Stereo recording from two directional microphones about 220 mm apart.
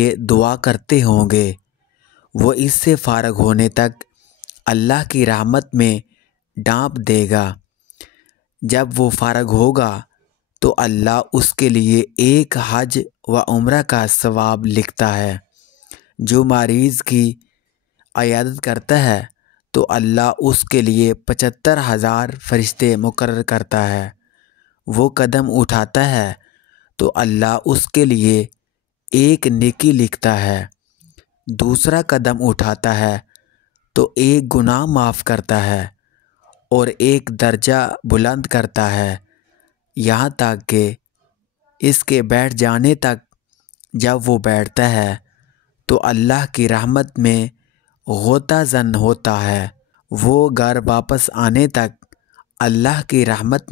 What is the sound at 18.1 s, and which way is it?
Speech, 40° left (ahead or behind).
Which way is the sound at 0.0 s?
45° left (ahead or behind).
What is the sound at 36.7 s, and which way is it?
Speech, 45° left (ahead or behind).